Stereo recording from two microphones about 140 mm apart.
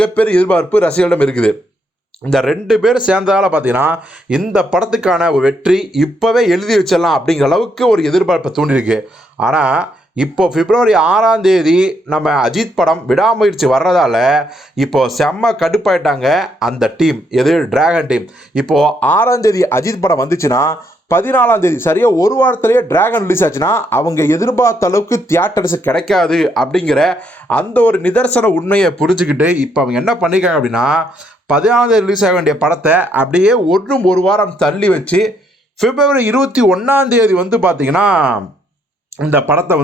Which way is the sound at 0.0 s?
10° left (ahead or behind).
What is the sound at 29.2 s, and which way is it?
Speech, 5° right (ahead or behind).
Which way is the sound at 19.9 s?
20° left (ahead or behind).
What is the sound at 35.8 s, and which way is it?
Speech, centre (ahead or behind).